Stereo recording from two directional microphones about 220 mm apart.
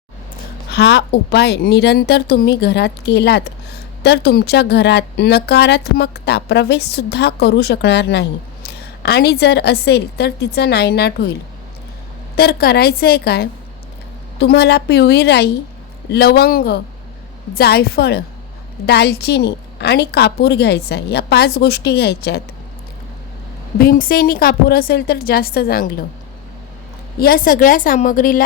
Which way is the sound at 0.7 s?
50° left (ahead or behind).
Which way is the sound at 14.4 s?
50° left (ahead or behind).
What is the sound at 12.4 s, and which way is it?
Speech, 45° left (ahead or behind).